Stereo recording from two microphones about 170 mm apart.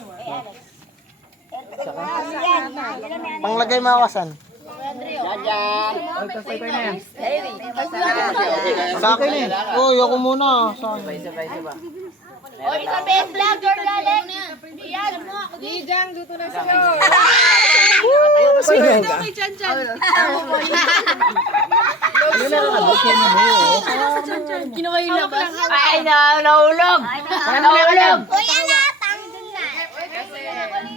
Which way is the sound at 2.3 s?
40° left (ahead or behind).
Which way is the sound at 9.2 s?
Centre (ahead or behind).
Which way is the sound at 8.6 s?
Centre (ahead or behind).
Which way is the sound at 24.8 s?
10° left (ahead or behind).